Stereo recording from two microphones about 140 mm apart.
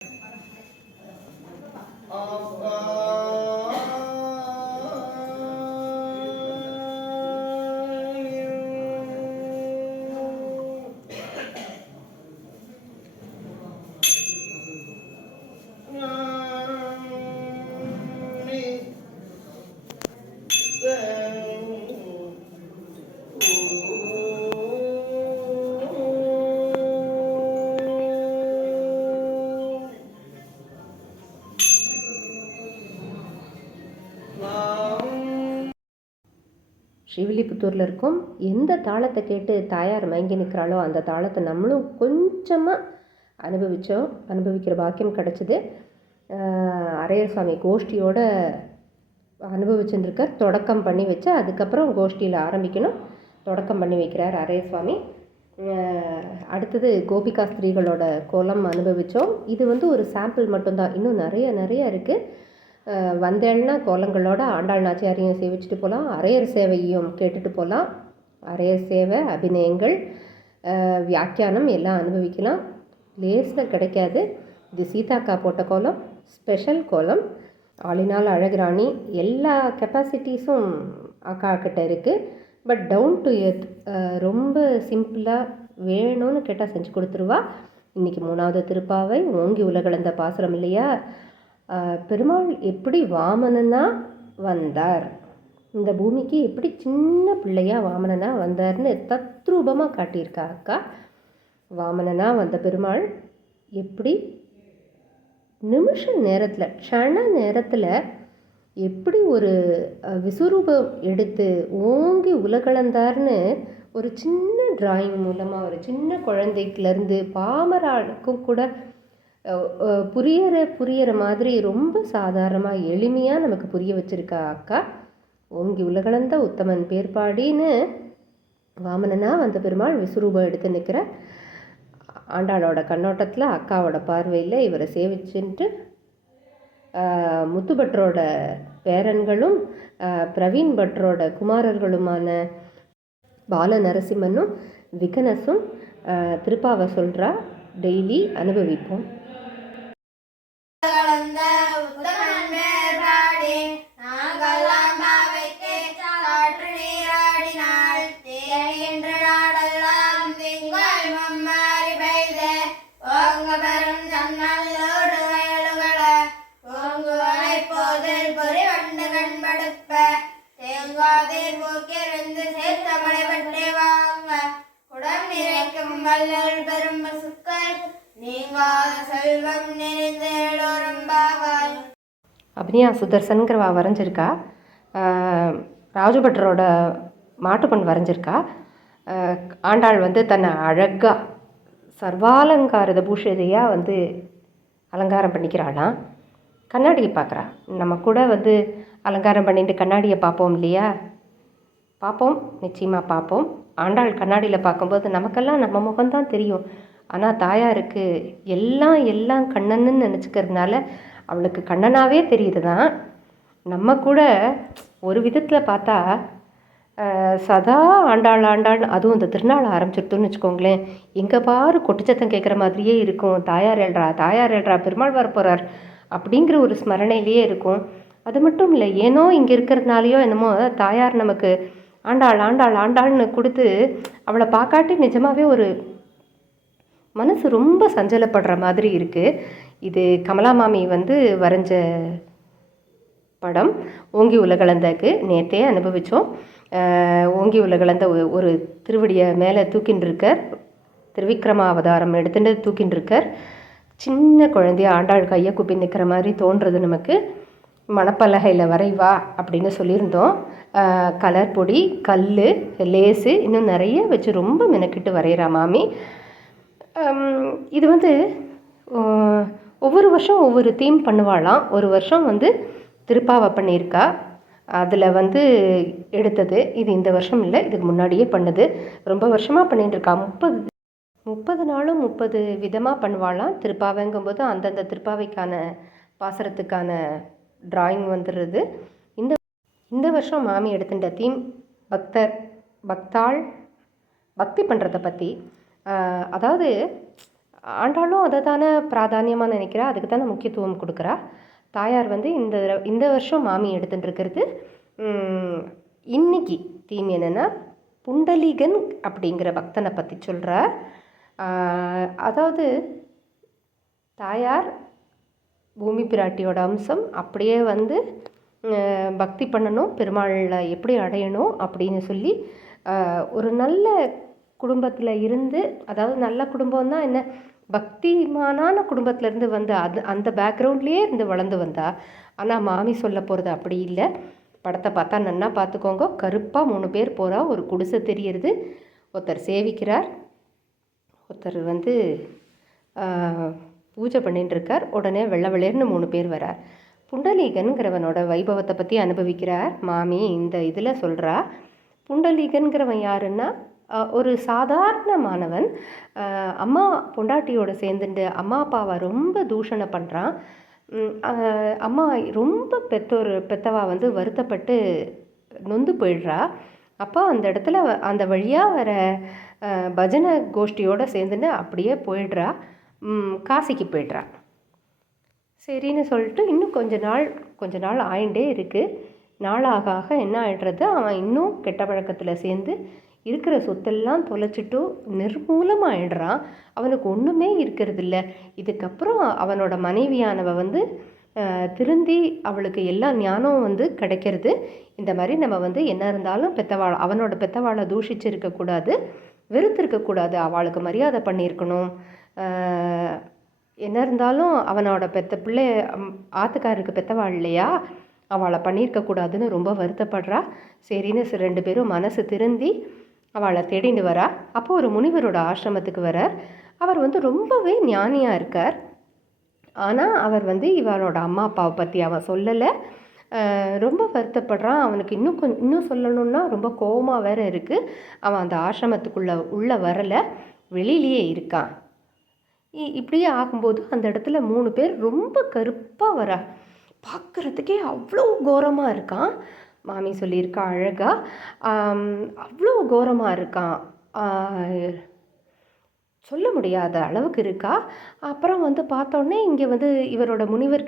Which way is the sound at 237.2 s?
Centre (ahead or behind).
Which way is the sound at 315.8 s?
5° right (ahead or behind).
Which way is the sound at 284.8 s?
Centre (ahead or behind).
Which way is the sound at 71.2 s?
35° right (ahead or behind).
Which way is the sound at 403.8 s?
Centre (ahead or behind).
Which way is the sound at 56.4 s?
30° right (ahead or behind).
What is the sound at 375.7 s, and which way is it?
A woman's voice, 5° right (ahead or behind).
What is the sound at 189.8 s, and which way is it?
A woman's voice, centre (ahead or behind).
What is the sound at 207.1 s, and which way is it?
A woman's voice, centre (ahead or behind).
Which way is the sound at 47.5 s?
25° right (ahead or behind).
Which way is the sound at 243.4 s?
5° right (ahead or behind).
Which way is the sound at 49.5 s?
30° right (ahead or behind).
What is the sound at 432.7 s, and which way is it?
A woman's voice, centre (ahead or behind).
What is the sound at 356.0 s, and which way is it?
A woman's voice, 5° left (ahead or behind).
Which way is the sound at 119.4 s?
30° right (ahead or behind).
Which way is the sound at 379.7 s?
5° left (ahead or behind).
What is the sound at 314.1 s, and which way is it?
A woman's voice, centre (ahead or behind).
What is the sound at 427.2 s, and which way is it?
A woman's voice, 5° left (ahead or behind).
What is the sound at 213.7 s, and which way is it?
A woman's voice, centre (ahead or behind).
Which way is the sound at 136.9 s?
35° right (ahead or behind).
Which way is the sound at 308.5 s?
Centre (ahead or behind).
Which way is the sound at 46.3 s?
20° right (ahead or behind).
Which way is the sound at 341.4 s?
Centre (ahead or behind).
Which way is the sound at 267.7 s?
Centre (ahead or behind).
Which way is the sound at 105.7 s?
30° right (ahead or behind).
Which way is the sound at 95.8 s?
35° right (ahead or behind).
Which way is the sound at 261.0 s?
Centre (ahead or behind).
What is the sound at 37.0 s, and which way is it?
A woman's voice, 30° right (ahead or behind).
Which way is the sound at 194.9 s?
Centre (ahead or behind).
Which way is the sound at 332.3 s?
Centre (ahead or behind).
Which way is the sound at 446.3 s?
5° left (ahead or behind).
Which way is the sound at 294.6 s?
5° right (ahead or behind).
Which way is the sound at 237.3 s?
5° right (ahead or behind).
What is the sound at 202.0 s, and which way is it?
A woman's voice, centre (ahead or behind).